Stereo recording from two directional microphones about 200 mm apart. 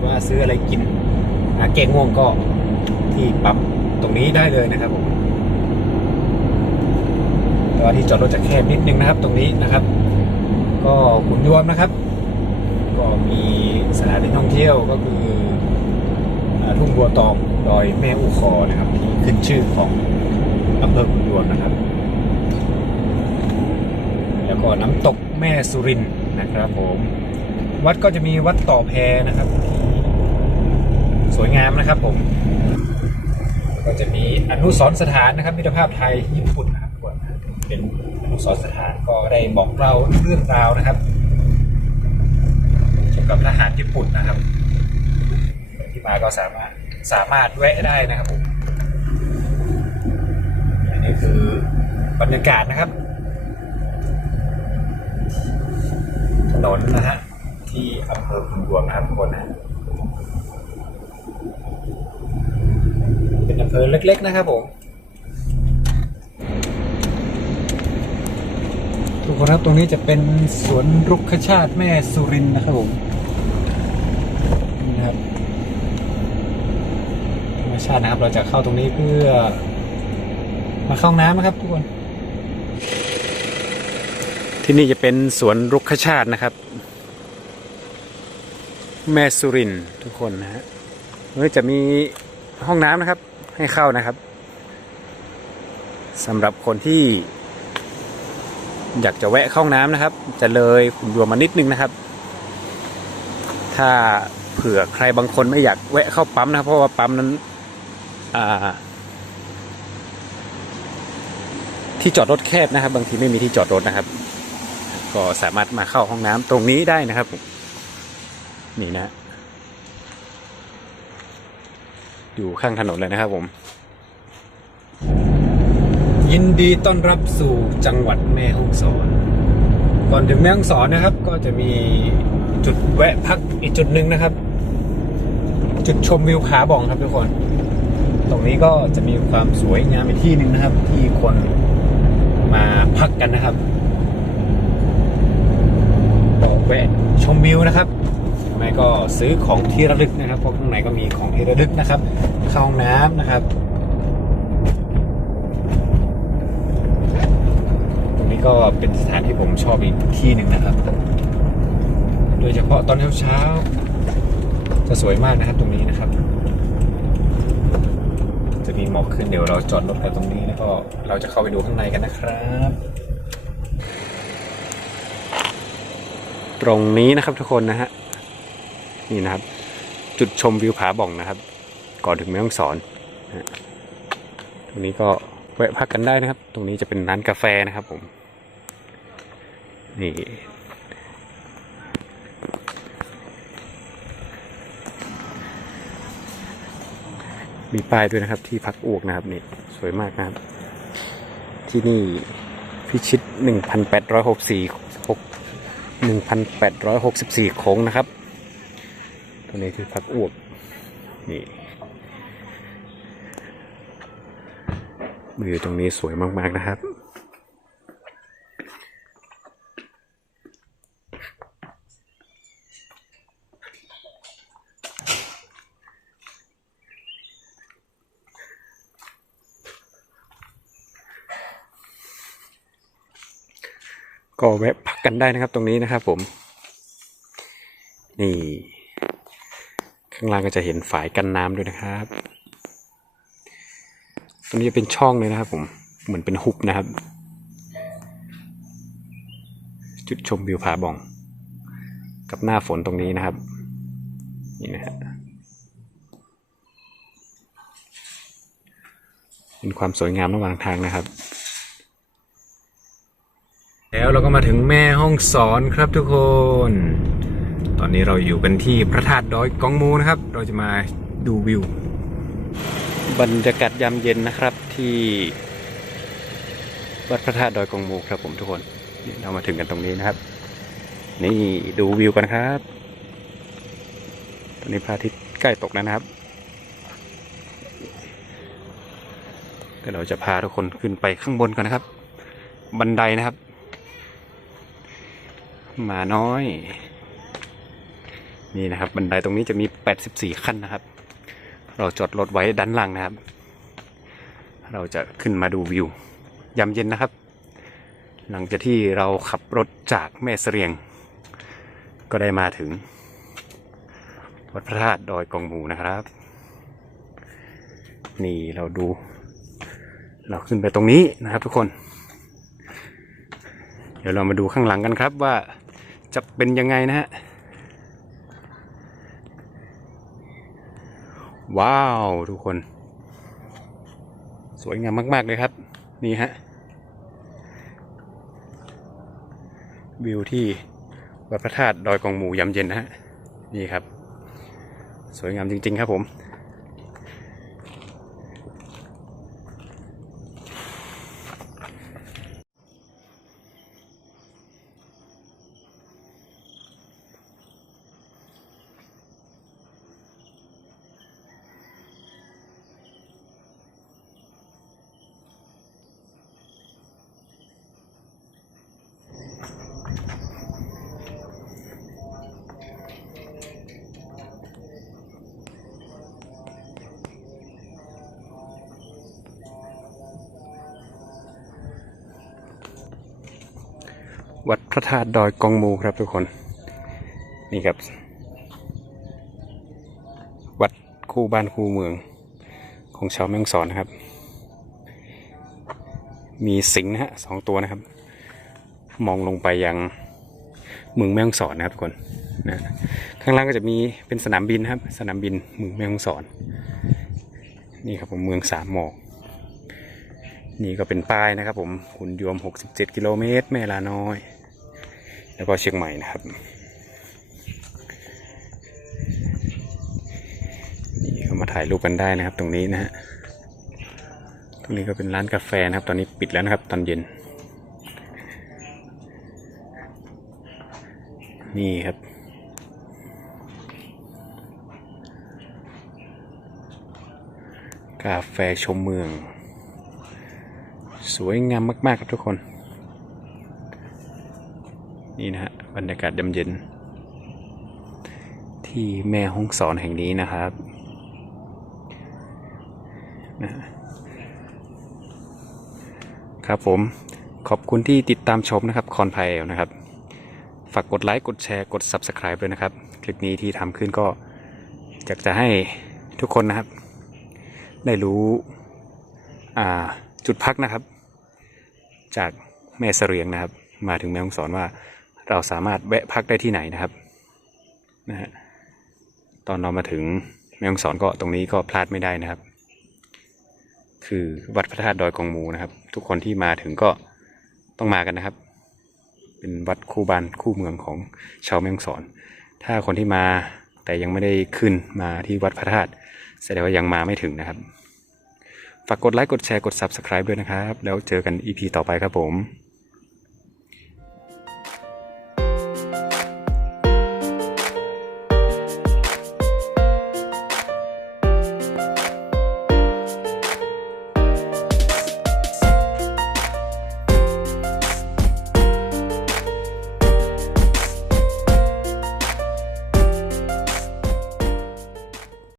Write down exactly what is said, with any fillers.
ว่าซื้ออะไรกินแกงง่วงก็ที่ปั๊มตรงนี้ได้เลยนะครับผมแต่ว่าที่จอดรถจะแคบนิดนึงนะครับตรงนี้นะครับก็ขุนยวมนะครับก็มีสถานที่ท่องเที่ยวก็คือทุ่งบัวตองดอยแม่อูคอนะครับที่ขึ้นชื่อของอำเภอขุนยวมนะครับแล้วก็น้ำตกแม่สุรินทร์นะครับผมวัดก็จะมีวัดต่อแพนะครับสวยงามนะครับผมก็จะมีอนุสรณ์สถานนะครับมิตรภาพไทยญี่ปุ่นนะครับเป็นอนุสรณ์สถานก็ได้บอกเล่าเรื่องราวนะครับเกี่ยวกับทหารญี่ปุ่นนะครับที่มาก็สามารถสามารถแวะได้นะครับผมอันนี้คือบรรยากาศนะครับถนนนะฮะที่อำเภอขุนยวมนะครับทุกคนนะเป็นอำเภอเล็กๆนะครับผมทุกคนครับตรงนี้จะเป็นสวนรุกขชาติแม่สุรินทร์นะครับผมนี่นะครับธรรมชาตินะครับเราจะเข้าตรงนี้เพื่อมาเข้าน้ำนะครับทุกคนที่นี่จะเป็นสวนรุกขชาตินะครับแม่สุรินทร์ทุกคนนะฮะเฮ้ยจะมีห้องน้ำนะครับให้เข้านะครับสำหรับคนที่อยากจะแวะเข้าห้องน้ำนะครับจะเลยขุนยวมมานิดนึงนะครับถ้าเผื่อใครบางคนไม่อยากแวะเข้าปั๊มนะครับเพราะว่าปั๊มนั้นที่จอดรถแคบนะครับบางทีไม่มีที่จอดรถนะครับก็สามารถมาเข้าห้องน้ำตรงนี้ได้นะครับนี่นะอยู่ข้างถนนเลยนะครับผมยินดีต้อนรับสู่จังหวัดแม่ฮ่องสอนก่อนถึงแม่ฮ่องสอนนะครับก็จะมีจุดแวะพักอีกจุดหนึ่งนะครับจุดชมวิวผาบ่องครับทุกคนตรงนี้ก็จะมีความสวยงามอีกที่หนึ่งนะครับที่คนมาพักกันนะครับก็แวะชมวิวนะครับไม่ก็ซื้อของที่ระลึกนะครับเพราะข้างในก็มีของที่ระลึกนะครับเข้าห้องน้ำนะครับตรงนี้ก็เป็นสถานที่ผมชอบอีกที่หนึ่งนะครับโดยเฉพาะตอนเช้าๆจะสวยมากนะครับตรงนี้นะครับจะมีหมอกขึ้นเดี๋ยวเราจอดรถกันตรงนี้แล้วก็เราจะเข้าไปดูข้างในกันนะครับตรงนี้นะครับทุกคนนะฮะนี่นะครับจุดชมวิวผาบ่องนะครับก่อนถึงแม่ฮ่องสอนตรงนี้ก็แวะพักกันได้นะครับตรงนี้จะเป็นร้านกาแฟนะครับผมนี่มีป้ายด้วยนะครับที่พักอวกนะครับนี่สวยมากนะครับที่นี่พิชิตหนึ่งพันแปดร้อยหกสิบสี่หนึ่งพันแปดร้อยหกสิบสี่โค้งนะครับตัวนี้ที่พักอวกนี่วิวตรงนี้สวยมากๆนะครับก็แวะพักกันได้นะครับตรงนี้นะครับผมนี่ข้างล่างก็จะเห็นฝายกันน้ำด้วยนะครับตรงนี้เป็นช่องเลยนะครับผมเหมือนเป็นหุบนะครับจุดชมวิวผาบ่องกับหน้าฝนตรงนี้นะครับนี่นะฮะเป็นความสวยงามระหว่างทางนะครับ แล้วเราก็มาถึงแม่ฮ่องสอนครับทุกคนตอนนี้เราอยู่กันที่พระธาตุดอยกองมูนะครับเราจะมาดูวิวบรรยากาศยามเย็นนะครับที่วัดพระธาตุดอยกองมูครับผมทุกคนเรามาถึงกันตรงนี้นะครับนี่ดูวิวกันครับตอนนี้พระอาทิตย์ใกล้ตกแล้วนะครับก็เราจะพาทุกคนขึ้นไปข้างบนกันนะครับบันไดนะครับหมาน้อยนี่นะครับบันไดตรงนี้จะมีแปดสิบสี่ขั้นนะครับเราจอดรถไว้ด้านล่างนะครับเราจะขึ้นมาดูวิวยามเย็นนะครับหลังจากที่เราขับรถจากแม่เสรียงก็ได้มาถึงวัดพระธาตุดอยกองมูนะครับนี่เราดูเราขึ้นไปตรงนี้นะครับทุกคนเดี๋ยวเรามาดูข้างหลังกันครับว่าจะเป็นยังไงนะฮะว้าวทุกคนสวยงามมากๆเลยครับนี่ฮะวิวที่วัดพระธาตุดอยกองมูยามเย็นนะฮะนี่ครับสวยงามจริงๆครับผมวัดพระธาตุดอยกองมูครับทุกคนนี่ครับวัดคู่บ้านคู่เมืองของชาวแม่ฮ่องสอนนะครับมีสิงห์นะฮะสองตัวนะครับมองลงไปยังเมืองแม่ฮ่องสอนนะครับทุกคนนะข้างล่างก็จะมีเป็นสนามบินนะครับสนามบินเมืองแม่ฮ่องสอนนี่ครับผมเมืองสามหมอกนี่ก็เป็นป้ายนะครับผมขุนยวมหกสิบเจ็ดกิโลเมตรแม่ลาน้อยแล้วก็เชียงใหม่นะครับนี่ก็มาถ่ายรูปกันได้นะครับตรงนี้นะฮะตรงนี้ก็เป็นร้านกาแฟนะครับตอนนี้ปิดแล้วนะครับตอนเย็นนี่ครับกาแฟชมเมืองสวยงามมากๆครับทุกคนนี่นะฮะบรรยากาศเย็นๆที่แม่ฮ่องสอนแห่งนี้นะครับนะครับผมขอบคุณที่ติดตามชมนะครับคอนไพลนะครับฝากกดไลค์กดแชร์กด ซับสไครบ์ ด้วยนะครับคลิปนี้ที่ทำขึ้นก็อยากจะให้ทุกคนนะครับได้รู้อ่าจุดพักนะครับจากแม่เสรียงนะครับมาถึงแม่ฮ่องสอนว่าเราสามารถแวะพักได้ที่ไหนนะครับนะฮะตอนเรามาถึงแม่ฮ่องสอนก็ตรงนี้ก็พลาดไม่ได้นะครับคือวัดพระธาตุดอยกองมูนะครับทุกคนที่มาถึงก็ต้องมากันนะครับเป็นวัดคู่บ้านคู่เมืองของชาวแม่ฮ่องสอนถ้าคนที่มาแต่ยังไม่ได้ขึ้นมาที่วัดพระธาตุแสดงว่ายังมาไม่ถึงนะครับฝากกดไลค์กดแชร์กด ซับสไครบ์ ด้วยนะครับแล้วเจอกัน อี พี ต่อไปครับผม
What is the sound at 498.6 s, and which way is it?
Speech, 5° right (ahead or behind).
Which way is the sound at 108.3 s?
25° right (ahead or behind).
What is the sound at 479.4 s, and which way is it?
Speech, 5° right (ahead or behind).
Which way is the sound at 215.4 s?
5° right (ahead or behind).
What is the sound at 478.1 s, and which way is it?
Speech, 10° right (ahead or behind).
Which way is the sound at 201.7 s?
20° right (ahead or behind).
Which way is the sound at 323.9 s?
5° right (ahead or behind).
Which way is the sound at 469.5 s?
15° right (ahead or behind).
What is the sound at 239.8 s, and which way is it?
Speech, centre (ahead or behind).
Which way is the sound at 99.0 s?
20° right (ahead or behind).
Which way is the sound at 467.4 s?
15° right (ahead or behind).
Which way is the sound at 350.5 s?
Centre (ahead or behind).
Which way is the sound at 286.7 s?
45° right (ahead or behind).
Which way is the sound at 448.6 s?
10° right (ahead or behind).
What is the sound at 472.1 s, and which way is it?
Speech, 15° right (ahead or behind).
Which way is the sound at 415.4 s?
10° right (ahead or behind).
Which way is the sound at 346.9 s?
Centre (ahead or behind).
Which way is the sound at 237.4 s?
15° right (ahead or behind).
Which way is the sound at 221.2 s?
Centre (ahead or behind).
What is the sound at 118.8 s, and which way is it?
Speech, 20° right (ahead or behind).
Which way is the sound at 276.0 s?
50° left (ahead or behind).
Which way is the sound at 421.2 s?
5° right (ahead or behind).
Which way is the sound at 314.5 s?
5° right (ahead or behind).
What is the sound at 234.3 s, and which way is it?
Speech, 10° right (ahead or behind).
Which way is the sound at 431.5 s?
5° right (ahead or behind).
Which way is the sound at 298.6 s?
Centre (ahead or behind).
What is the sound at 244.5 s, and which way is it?
Speech, centre (ahead or behind).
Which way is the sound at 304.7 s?
Centre (ahead or behind).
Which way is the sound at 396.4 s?
Centre (ahead or behind).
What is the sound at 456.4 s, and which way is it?
Speech, 5° right (ahead or behind).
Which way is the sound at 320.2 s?
5° right (ahead or behind).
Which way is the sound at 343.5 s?
Centre (ahead or behind).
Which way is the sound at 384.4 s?
15° right (ahead or behind).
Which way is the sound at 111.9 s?
25° right (ahead or behind).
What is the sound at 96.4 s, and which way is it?
Speech, 15° right (ahead or behind).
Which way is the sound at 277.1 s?
Centre (ahead or behind).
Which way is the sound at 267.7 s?
10° right (ahead or behind).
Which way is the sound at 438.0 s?
5° right (ahead or behind).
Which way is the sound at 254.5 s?
10° right (ahead or behind).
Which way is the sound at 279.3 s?
Centre (ahead or behind).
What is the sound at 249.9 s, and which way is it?
Speech, 5° right (ahead or behind).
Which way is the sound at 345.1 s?
Centre (ahead or behind).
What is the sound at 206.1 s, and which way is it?
Speech, 15° right (ahead or behind).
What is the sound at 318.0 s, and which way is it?
Speech, 5° right (ahead or behind).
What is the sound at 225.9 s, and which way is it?
Dishes, 10° right (ahead or behind).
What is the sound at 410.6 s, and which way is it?
Speech, 10° right (ahead or behind).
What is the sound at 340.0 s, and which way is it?
Speech, centre (ahead or behind).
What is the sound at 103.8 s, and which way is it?
Speech, 20° right (ahead or behind).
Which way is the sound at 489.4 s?
10° right (ahead or behind).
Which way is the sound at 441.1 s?
Centre (ahead or behind).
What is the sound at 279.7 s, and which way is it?
Speech, 20° right (ahead or behind).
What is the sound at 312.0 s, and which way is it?
Speech, 10° right (ahead or behind).